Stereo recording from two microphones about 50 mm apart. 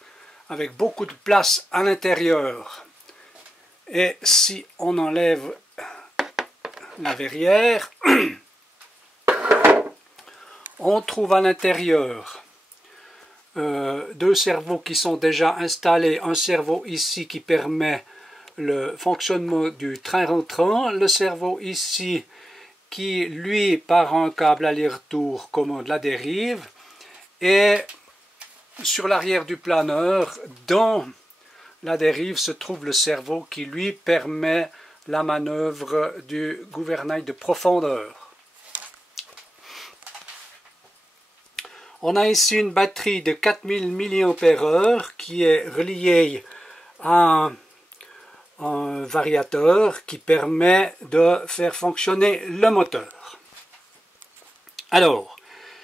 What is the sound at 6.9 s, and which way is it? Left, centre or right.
Speech, centre.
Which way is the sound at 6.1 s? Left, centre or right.
Centre.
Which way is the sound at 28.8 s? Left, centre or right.
Centre.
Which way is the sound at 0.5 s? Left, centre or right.
Centre.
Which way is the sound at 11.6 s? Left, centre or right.
Centre.